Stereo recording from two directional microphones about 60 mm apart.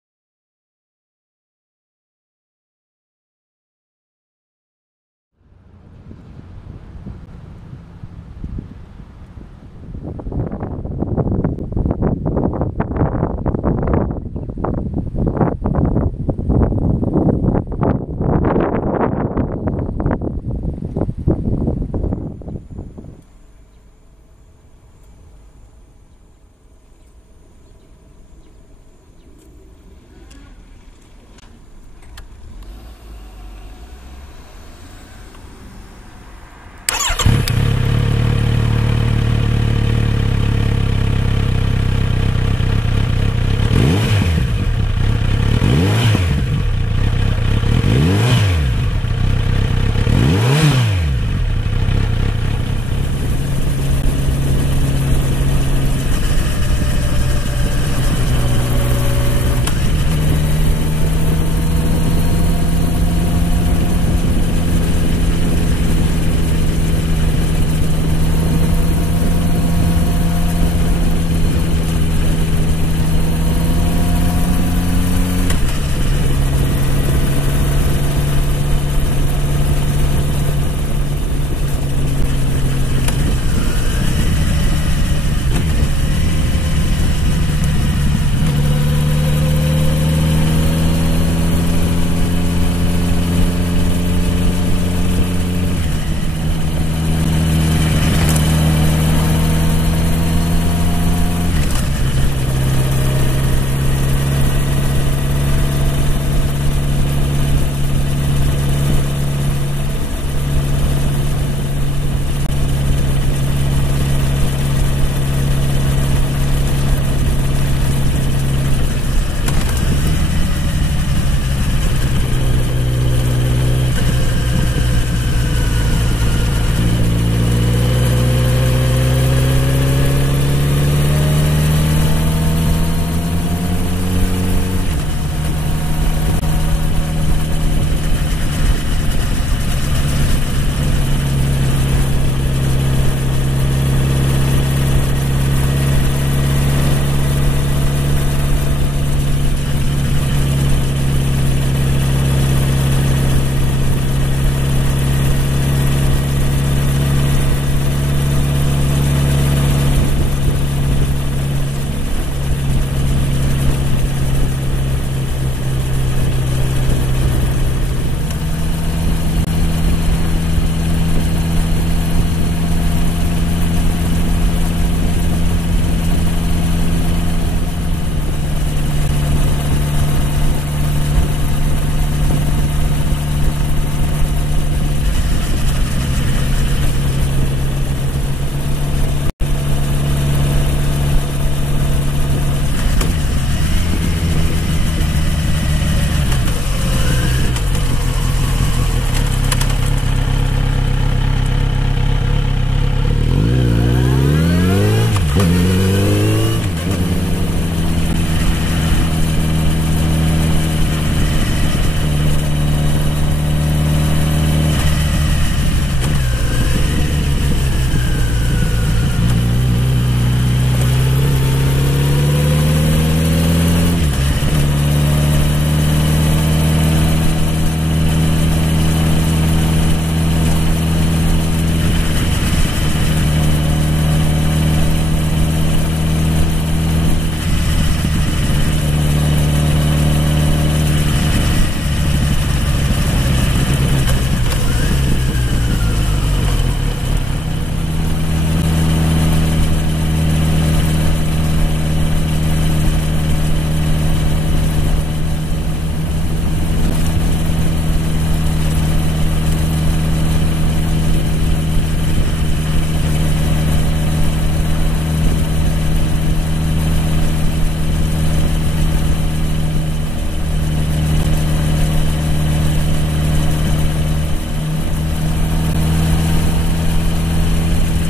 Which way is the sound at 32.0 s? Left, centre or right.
Left.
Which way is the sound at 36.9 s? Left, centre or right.
Left.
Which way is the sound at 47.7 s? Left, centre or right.
Left.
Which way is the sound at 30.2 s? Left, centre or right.
Left.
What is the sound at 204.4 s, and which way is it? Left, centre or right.
Vehicle, left.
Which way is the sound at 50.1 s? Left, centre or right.
Left.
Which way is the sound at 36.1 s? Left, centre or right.
Right.